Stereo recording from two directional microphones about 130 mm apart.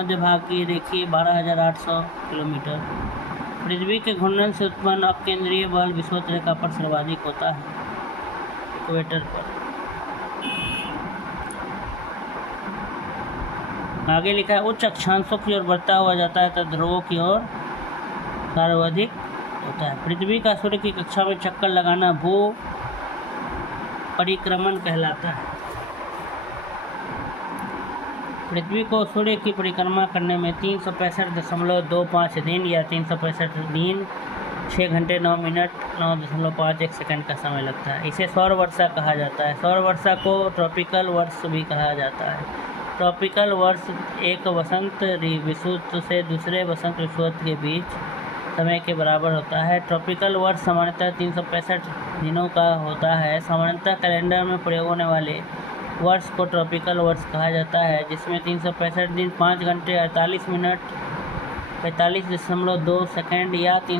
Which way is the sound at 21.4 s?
60° left (ahead or behind).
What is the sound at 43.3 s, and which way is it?
Speech, 55° left (ahead or behind).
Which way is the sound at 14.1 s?
60° left (ahead or behind).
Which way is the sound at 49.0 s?
55° left (ahead or behind).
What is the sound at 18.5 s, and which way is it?
Speech, 65° left (ahead or behind).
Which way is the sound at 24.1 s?
60° left (ahead or behind).